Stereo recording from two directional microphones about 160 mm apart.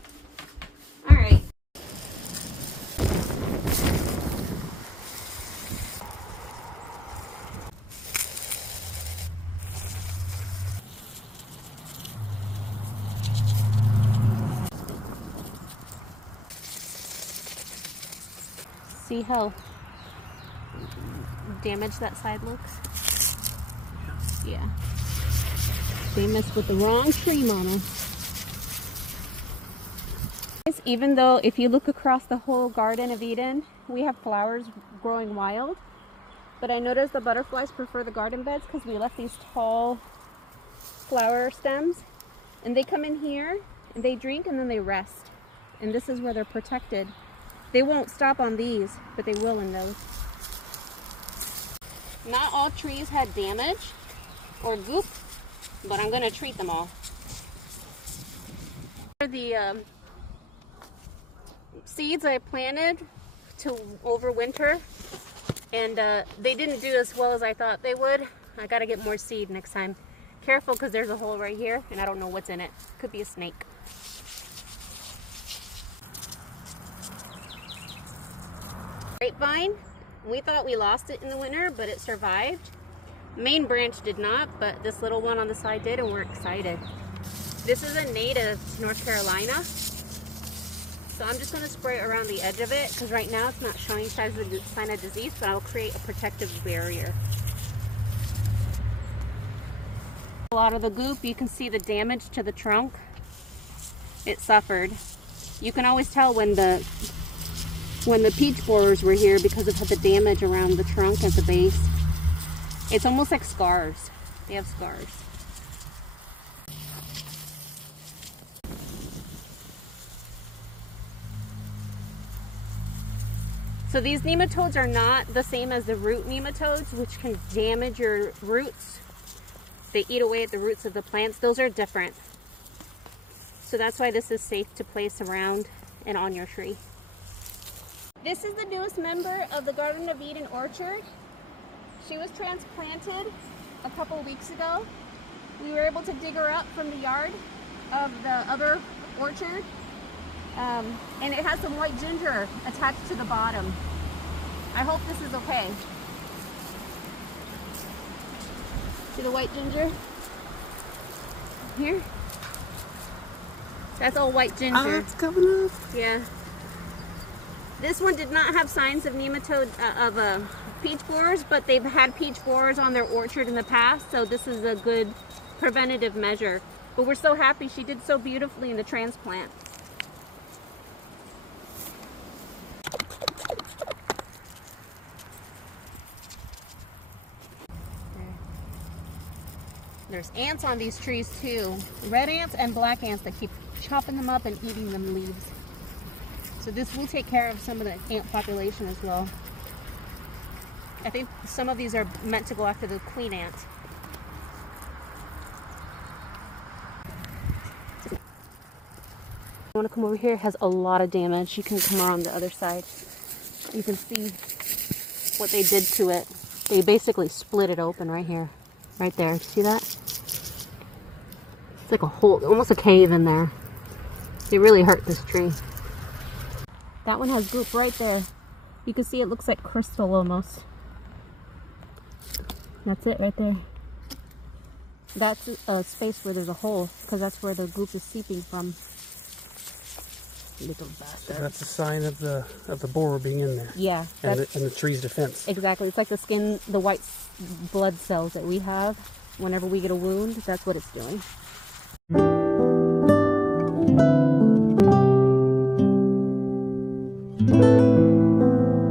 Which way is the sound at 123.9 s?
60° left (ahead or behind).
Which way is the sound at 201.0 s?
65° left (ahead or behind).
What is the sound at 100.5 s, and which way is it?
Speech, 45° left (ahead or behind).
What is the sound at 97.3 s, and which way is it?
Speech, 10° right (ahead or behind).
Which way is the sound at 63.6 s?
85° left.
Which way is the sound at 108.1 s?
60° left (ahead or behind).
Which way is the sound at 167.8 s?
75° left (ahead or behind).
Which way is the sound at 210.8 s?
35° left (ahead or behind).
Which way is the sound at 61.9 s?
90° left.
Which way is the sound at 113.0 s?
55° left (ahead or behind).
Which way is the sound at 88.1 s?
85° left.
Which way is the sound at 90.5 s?
Centre (ahead or behind).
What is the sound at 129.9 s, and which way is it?
Speech, 65° left (ahead or behind).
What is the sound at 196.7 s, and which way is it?
Speech, 65° left (ahead or behind).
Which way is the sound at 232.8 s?
30° left (ahead or behind).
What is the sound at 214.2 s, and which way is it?
Patter, 60° right (ahead or behind).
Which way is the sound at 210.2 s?
40° left (ahead or behind).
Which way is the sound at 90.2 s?
20° left (ahead or behind).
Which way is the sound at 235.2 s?
10° left (ahead or behind).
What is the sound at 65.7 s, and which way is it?
Speech, 90° left.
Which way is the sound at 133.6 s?
60° left (ahead or behind).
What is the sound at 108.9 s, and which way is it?
Speech, 65° left (ahead or behind).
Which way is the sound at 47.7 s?
90° left.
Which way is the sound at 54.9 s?
50° left (ahead or behind).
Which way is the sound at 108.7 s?
45° left (ahead or behind).